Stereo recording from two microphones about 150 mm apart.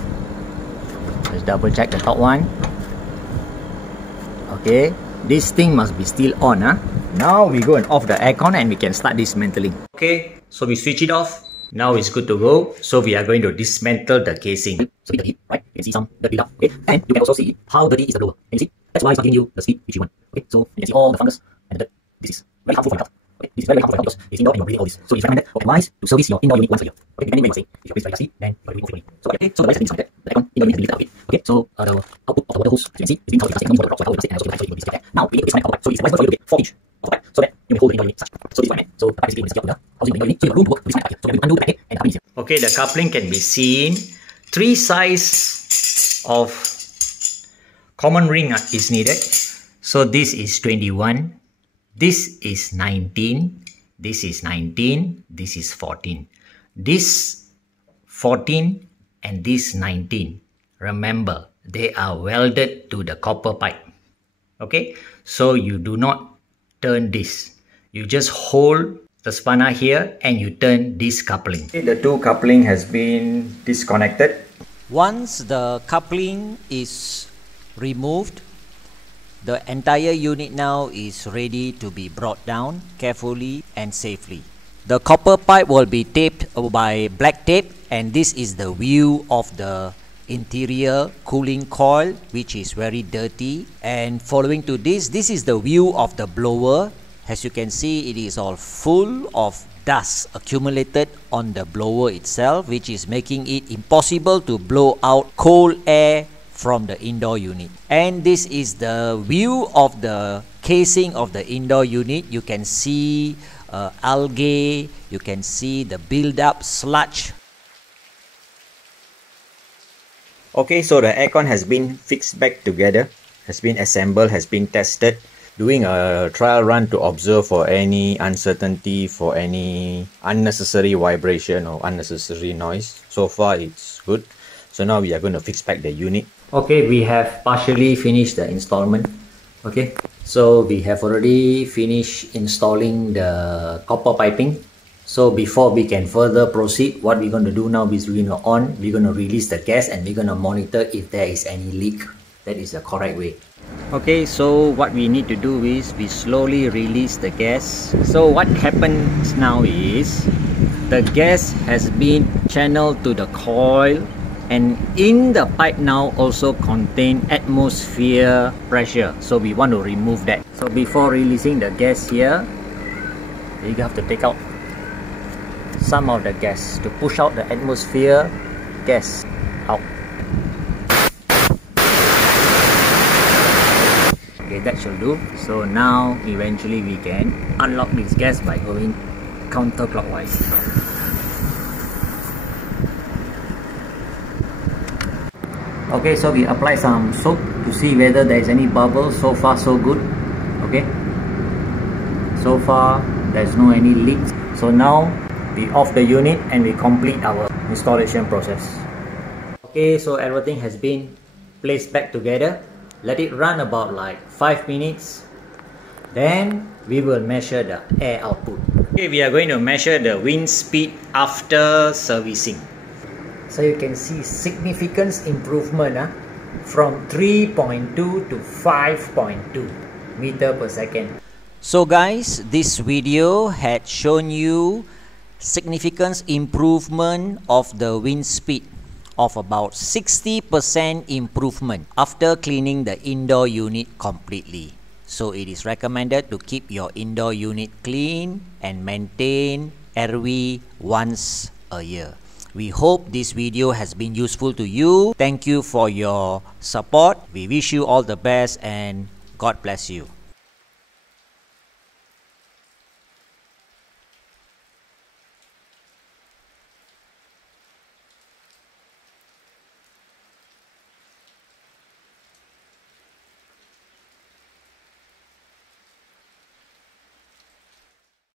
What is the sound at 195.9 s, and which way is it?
Speech, 15° right (ahead or behind).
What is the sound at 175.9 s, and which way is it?
Speech, centre (ahead or behind).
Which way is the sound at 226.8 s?
5° left (ahead or behind).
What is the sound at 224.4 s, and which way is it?
Speech, 15° right (ahead or behind).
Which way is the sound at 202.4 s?
10° right (ahead or behind).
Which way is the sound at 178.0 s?
5° right (ahead or behind).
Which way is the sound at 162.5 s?
Centre (ahead or behind).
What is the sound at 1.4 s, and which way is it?
Speech, centre (ahead or behind).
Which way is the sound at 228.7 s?
10° right (ahead or behind).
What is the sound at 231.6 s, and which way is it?
Speech, centre (ahead or behind).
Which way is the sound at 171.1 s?
15° right (ahead or behind).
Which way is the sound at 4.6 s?
Centre (ahead or behind).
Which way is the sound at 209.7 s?
Centre (ahead or behind).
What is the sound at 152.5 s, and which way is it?
Speech, centre (ahead or behind).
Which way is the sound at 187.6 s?
10° right (ahead or behind).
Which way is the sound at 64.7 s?
10° right (ahead or behind).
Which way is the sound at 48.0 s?
5° right (ahead or behind).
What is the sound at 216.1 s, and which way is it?
Speech, 5° left (ahead or behind).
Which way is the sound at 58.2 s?
10° right (ahead or behind).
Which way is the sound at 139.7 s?
5° left (ahead or behind).